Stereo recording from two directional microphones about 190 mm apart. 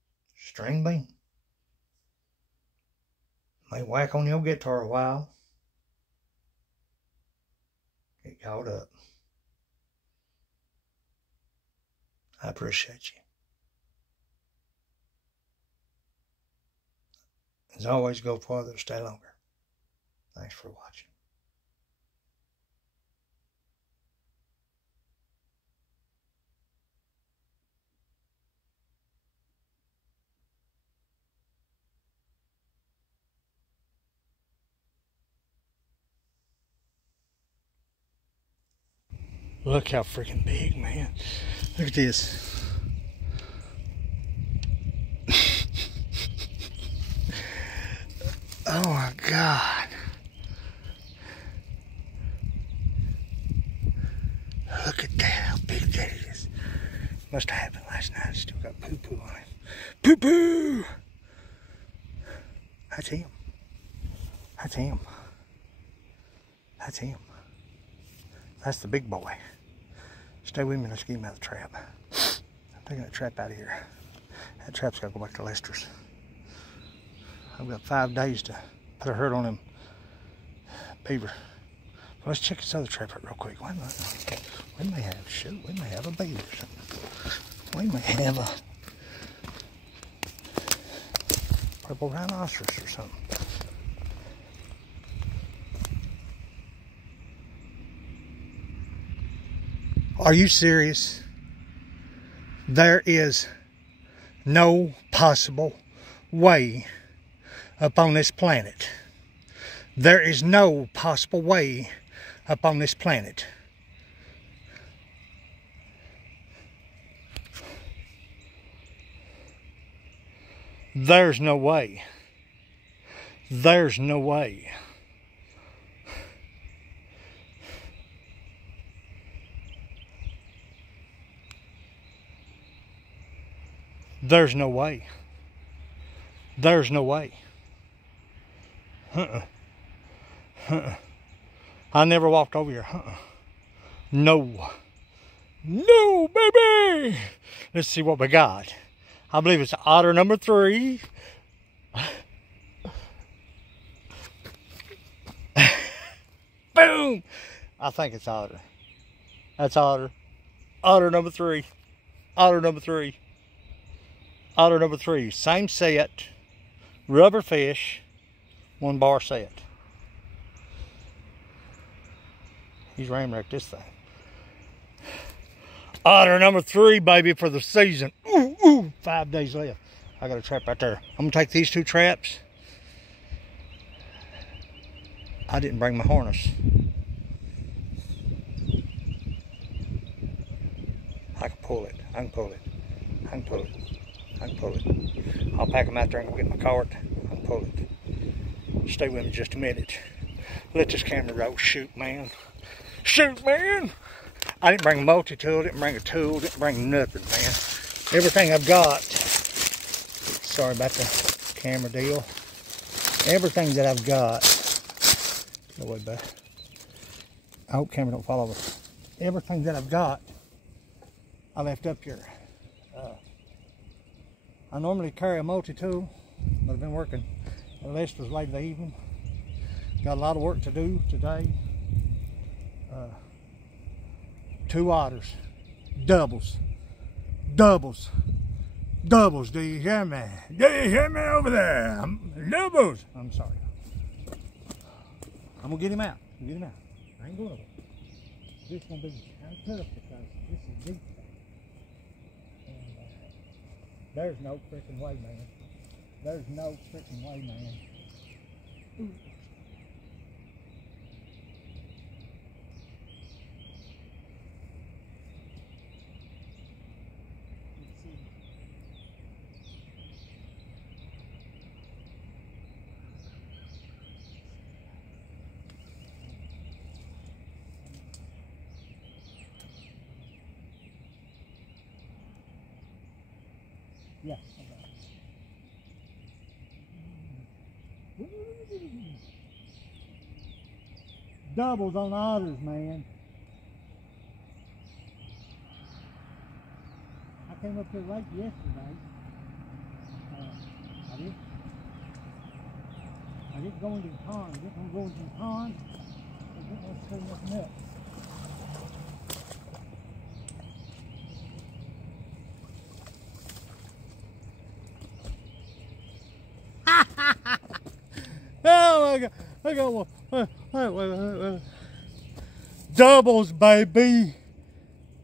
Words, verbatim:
String bean. May whack on your guitar a while. Get caught up. I appreciate you. As always, go farther, stay longer. Thanks for watching. Look how freaking big, man. Look at this. Oh my God. Look at that, how big that is. Must have happened last night. Still got poo-poo on it. Poo-poo! That's him. That's him. That's him. That's the big boy. Stay with me, let's get him out of the trap. I'm taking that trap out of here. That trap's got to go back to Lester's. I've got five days to put a hurt on him beaver. Well, let's check this other trap out real quick. Why not? We may have, shoot, we may have a beaver or something. We may have a purple rhinoceros or something. Are you serious? There is no possible way upon this planet. There is no possible way upon this planet. There's no way. There's no way. There's no way. There's no way. Uh-uh. Uh-uh. I never walked over here. Uh-uh. No. No, baby! Let's see what we got. I believe it's otter number three. Boom! I think it's otter. That's otter. Otter number three. Otter number three. Otter number three, same set, rubber fish. One bar set. He's ram-wrecked this thing. Otter number three, baby, for the season. Ooh, ooh, five days left. I got a trap right there. I'm gonna take these two traps. I didn't bring my harness. I can pull it. I can pull it. I can pull it. I can pull it. I'll pack them out there and go get my cart. I can pull it. Stay with me just a minute. Let this camera roll. Shoot, man. Shoot, man. I didn't bring a multi-tool, didn't bring a tool, didn't bring nothing, man. Everything I've got, sorry about the camera deal. Everything that I've got, no way back. I hope camera don't fall over. Everything that I've got, I left up here. Uh, I normally carry a multi-tool, but I've been working. The rest was late in the evening. Got a lot of work to do today. Uh, two otters, doubles, doubles, doubles. Do you hear me? Do you hear me over there? Doubles. I'm sorry. I'm gonna get him out. Get him out. I ain't going over. This is gonna be kind of tough because this is deep. And uh, there's no freaking way, man. There's no freaking way, man. Ooh. Yeah. Doubles on otters, man. I came up here late yesterday. Uh, I didn't. I didn't go into the pond. I didn't go into the pond. I didn't want to clean nothing up. Oh my God! I got one. Wait, wait, wait, wait. Doubles, baby.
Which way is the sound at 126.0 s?
10° left (ahead or behind).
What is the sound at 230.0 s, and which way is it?
Speech, 5° left (ahead or behind).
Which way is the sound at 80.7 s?
10° left (ahead or behind).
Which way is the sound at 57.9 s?
10° left (ahead or behind).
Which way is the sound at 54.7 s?
10° left (ahead or behind).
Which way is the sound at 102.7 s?
20° left (ahead or behind).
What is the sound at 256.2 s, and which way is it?
Speech, 15° left (ahead or behind).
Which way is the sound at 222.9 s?
10° left (ahead or behind).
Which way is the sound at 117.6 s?
10° left (ahead or behind).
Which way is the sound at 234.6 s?
5° left (ahead or behind).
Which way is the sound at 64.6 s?
10° left (ahead or behind).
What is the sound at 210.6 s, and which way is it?
Speech, 5° right (ahead or behind).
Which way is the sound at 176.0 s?
5° left (ahead or behind).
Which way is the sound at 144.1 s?
10° left (ahead or behind).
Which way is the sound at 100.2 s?
25° left (ahead or behind).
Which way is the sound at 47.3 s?
5° left (ahead or behind).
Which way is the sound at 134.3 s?
10° left (ahead or behind).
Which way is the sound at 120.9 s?
5° left (ahead or behind).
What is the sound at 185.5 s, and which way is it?
Speech, 15° left (ahead or behind).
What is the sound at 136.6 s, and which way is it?
Speech, 10° left (ahead or behind).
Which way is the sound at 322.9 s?
5° left (ahead or behind).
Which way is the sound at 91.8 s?
10° left (ahead or behind).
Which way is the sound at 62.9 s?
15° left (ahead or behind).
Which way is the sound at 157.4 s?
15° left (ahead or behind).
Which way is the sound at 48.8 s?
Centre (ahead or behind).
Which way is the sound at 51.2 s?
5° right (ahead or behind).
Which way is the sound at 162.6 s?
5° left (ahead or behind).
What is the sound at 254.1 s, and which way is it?
Speech, 15° left (ahead or behind).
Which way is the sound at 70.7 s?
10° left (ahead or behind).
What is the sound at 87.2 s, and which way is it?
Dog, 15° left (ahead or behind).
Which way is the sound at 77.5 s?
5° left (ahead or behind).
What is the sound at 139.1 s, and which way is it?
Speech, 15° left (ahead or behind).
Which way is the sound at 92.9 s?
10° left (ahead or behind).